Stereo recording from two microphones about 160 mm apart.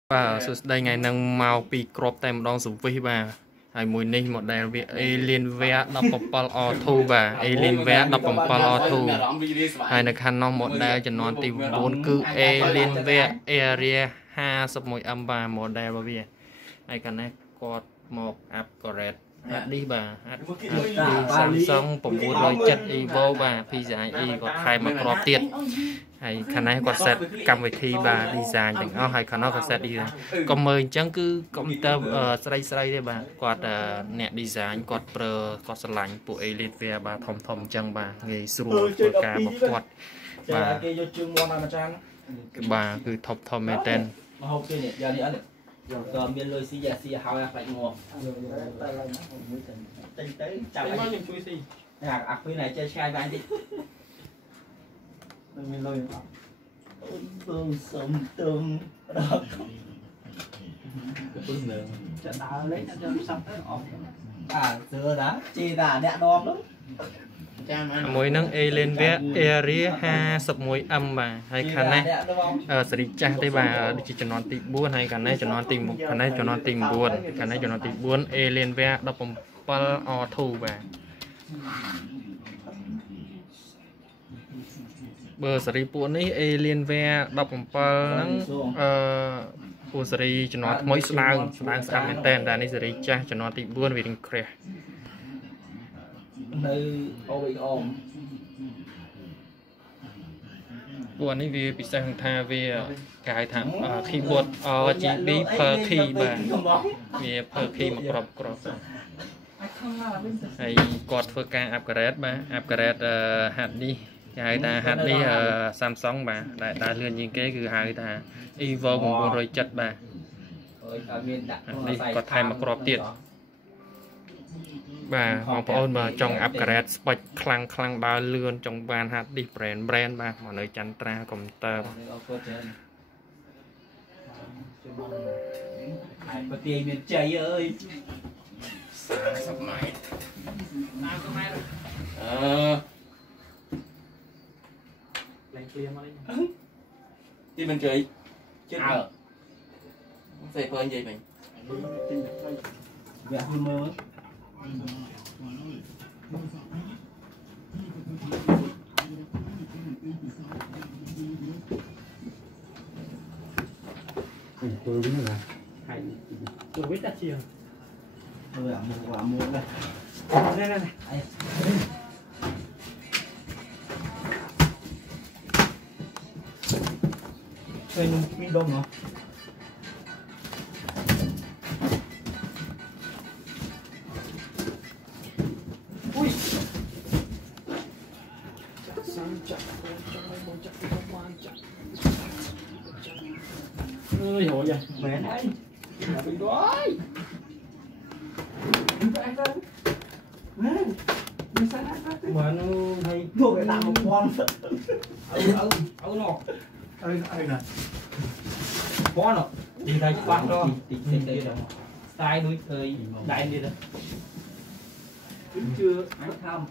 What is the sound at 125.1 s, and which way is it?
A man's voice, 10° right (ahead or behind).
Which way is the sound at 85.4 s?
Centre (ahead or behind).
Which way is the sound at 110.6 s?
Centre (ahead or behind).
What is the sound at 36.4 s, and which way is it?
Speech, 10° right (ahead or behind).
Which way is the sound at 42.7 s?
5° right (ahead or behind).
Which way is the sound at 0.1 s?
10° right (ahead or behind).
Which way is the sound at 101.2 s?
Centre (ahead or behind).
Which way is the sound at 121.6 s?
5° right (ahead or behind).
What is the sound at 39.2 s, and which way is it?
Speech, 5° right (ahead or behind).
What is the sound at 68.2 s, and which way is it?
Speech, 5° left (ahead or behind).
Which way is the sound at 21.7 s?
20° left (ahead or behind).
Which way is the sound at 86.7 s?
5° right (ahead or behind).